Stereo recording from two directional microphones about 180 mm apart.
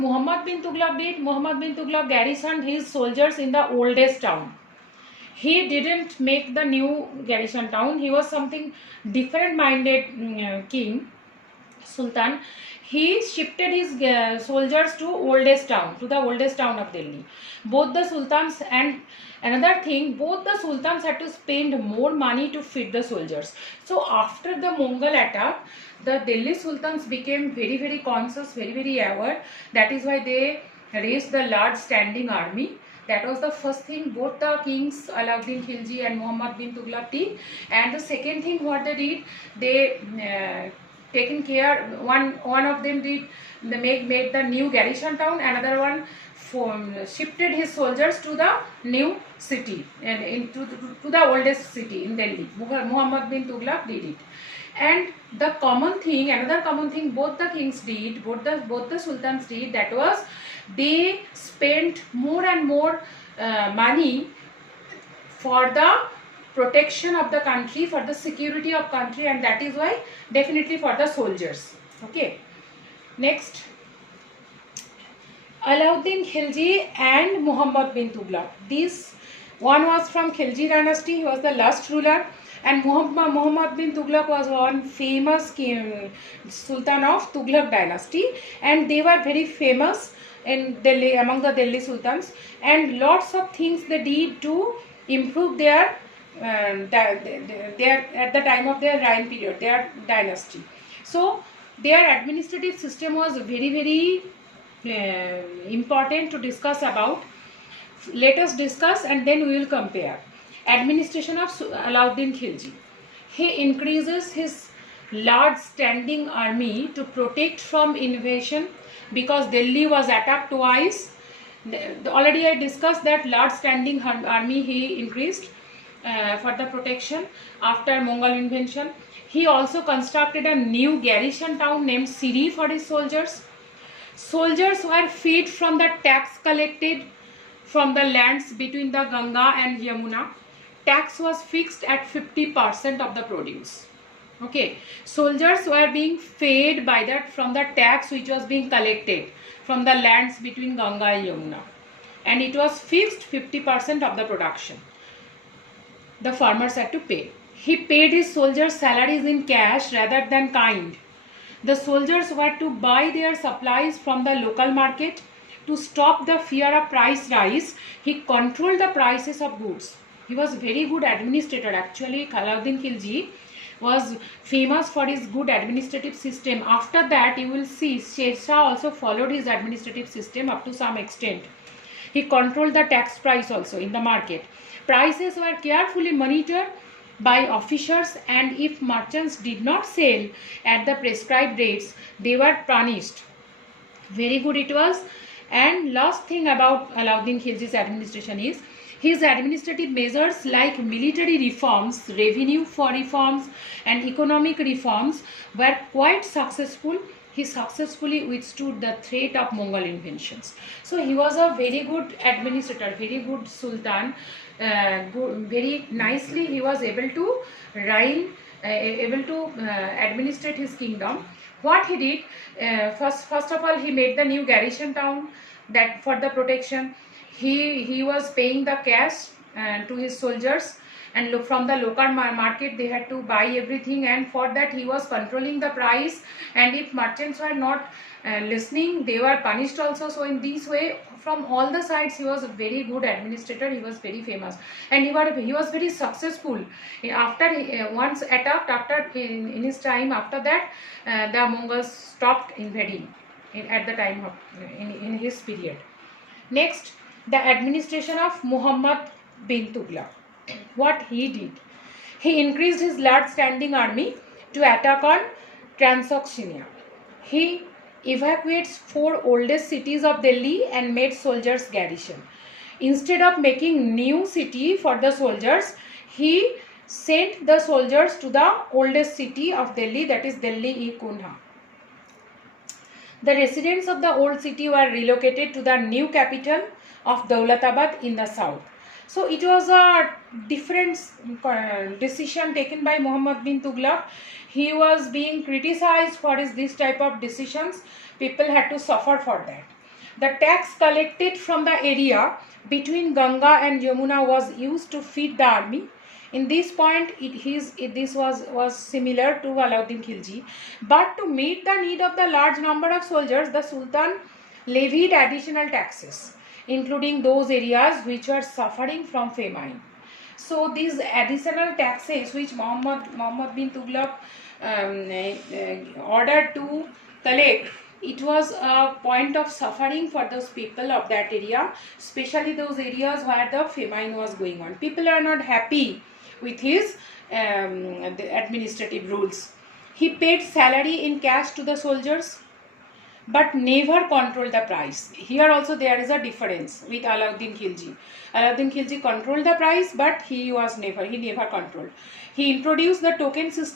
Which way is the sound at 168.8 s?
45° left (ahead or behind).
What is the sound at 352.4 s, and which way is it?
A woman's voice, 40° left (ahead or behind).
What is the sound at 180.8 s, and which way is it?
A woman's voice, 40° left (ahead or behind).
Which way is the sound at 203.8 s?
50° left (ahead or behind).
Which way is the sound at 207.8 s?
45° left (ahead or behind).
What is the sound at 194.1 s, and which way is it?
A woman's voice, 40° left (ahead or behind).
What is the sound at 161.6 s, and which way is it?
A woman's voice, 35° left (ahead or behind).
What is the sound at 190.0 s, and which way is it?
A woman's voice, 45° left (ahead or behind).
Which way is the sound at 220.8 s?
20° left (ahead or behind).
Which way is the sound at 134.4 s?
35° left (ahead or behind).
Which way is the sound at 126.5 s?
30° left (ahead or behind).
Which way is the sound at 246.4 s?
25° left (ahead or behind).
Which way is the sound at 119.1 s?
40° left (ahead or behind).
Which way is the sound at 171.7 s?
40° left (ahead or behind).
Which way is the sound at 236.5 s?
20° left (ahead or behind).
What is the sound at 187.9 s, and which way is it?
A woman's voice, 40° left (ahead or behind).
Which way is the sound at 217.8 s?
15° left (ahead or behind).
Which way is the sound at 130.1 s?
35° left (ahead or behind).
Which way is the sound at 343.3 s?
40° left (ahead or behind).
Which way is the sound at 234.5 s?
20° left (ahead or behind).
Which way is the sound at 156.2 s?
45° left (ahead or behind).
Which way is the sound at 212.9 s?
30° left (ahead or behind).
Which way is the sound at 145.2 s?
40° left (ahead or behind).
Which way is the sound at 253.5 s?
20° left (ahead or behind).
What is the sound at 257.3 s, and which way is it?
A woman's voice, 40° left (ahead or behind).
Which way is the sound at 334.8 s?
40° left (ahead or behind).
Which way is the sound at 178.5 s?
40° left (ahead or behind).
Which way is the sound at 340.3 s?
40° left (ahead or behind).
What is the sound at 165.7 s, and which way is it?
A woman's voice, 40° left (ahead or behind).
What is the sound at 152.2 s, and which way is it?
A woman's voice, 40° left (ahead or behind).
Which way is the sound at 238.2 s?
20° left (ahead or behind).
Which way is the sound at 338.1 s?
40° left (ahead or behind).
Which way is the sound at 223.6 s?
20° left (ahead or behind).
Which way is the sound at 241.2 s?
20° left (ahead or behind).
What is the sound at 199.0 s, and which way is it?
A woman's voice, 50° left (ahead or behind).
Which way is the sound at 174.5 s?
40° left (ahead or behind).